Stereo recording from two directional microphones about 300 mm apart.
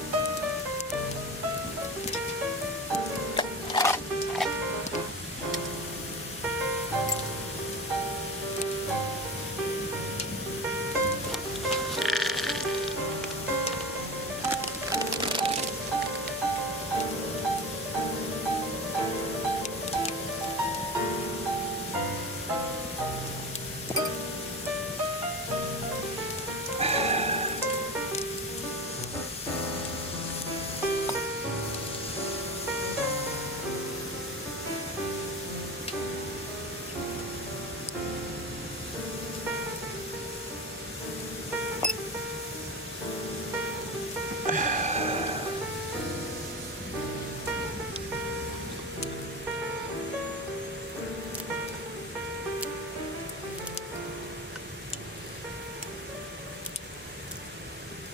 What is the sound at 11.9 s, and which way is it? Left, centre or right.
Music, centre.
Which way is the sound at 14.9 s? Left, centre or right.
Centre.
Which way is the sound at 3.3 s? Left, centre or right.
Centre.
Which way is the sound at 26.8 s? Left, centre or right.
Centre.